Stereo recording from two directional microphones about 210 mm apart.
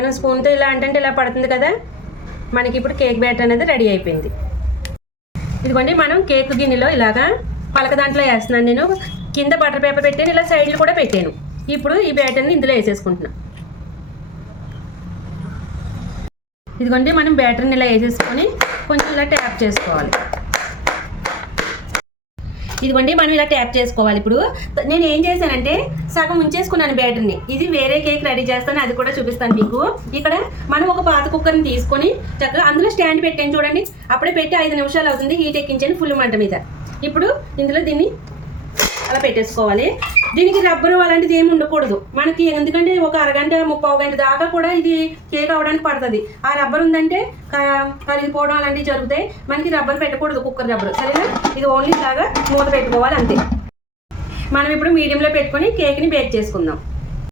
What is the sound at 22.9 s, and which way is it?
A woman's voice, 45° right (ahead or behind).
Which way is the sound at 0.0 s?
55° left (ahead or behind).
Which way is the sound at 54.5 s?
10° right (ahead or behind).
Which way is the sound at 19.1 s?
60° left (ahead or behind).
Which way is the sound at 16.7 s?
60° left (ahead or behind).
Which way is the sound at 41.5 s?
30° right (ahead or behind).